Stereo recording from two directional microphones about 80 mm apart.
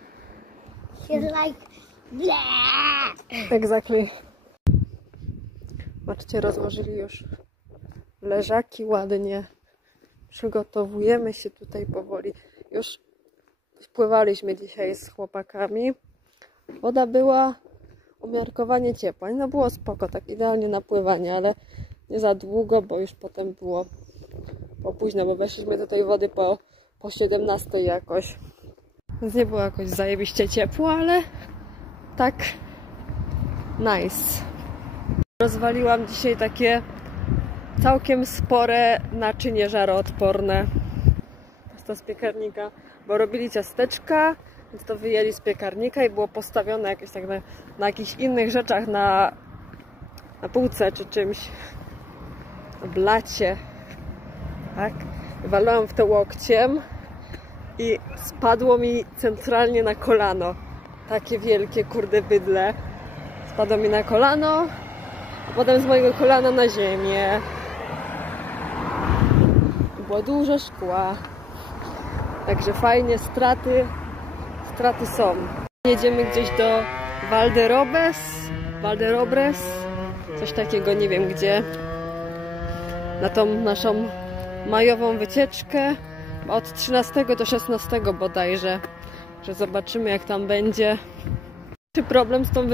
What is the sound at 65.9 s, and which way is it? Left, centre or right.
Speech, right.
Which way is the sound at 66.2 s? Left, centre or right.
Right.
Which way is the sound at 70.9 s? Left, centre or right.
Right.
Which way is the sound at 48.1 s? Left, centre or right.
Right.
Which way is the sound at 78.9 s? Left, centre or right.
Right.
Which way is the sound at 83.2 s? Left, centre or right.
Right.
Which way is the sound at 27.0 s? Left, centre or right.
Right.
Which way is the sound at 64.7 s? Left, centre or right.
Right.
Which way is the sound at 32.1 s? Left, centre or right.
Right.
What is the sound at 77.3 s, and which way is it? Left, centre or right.
Speech, right.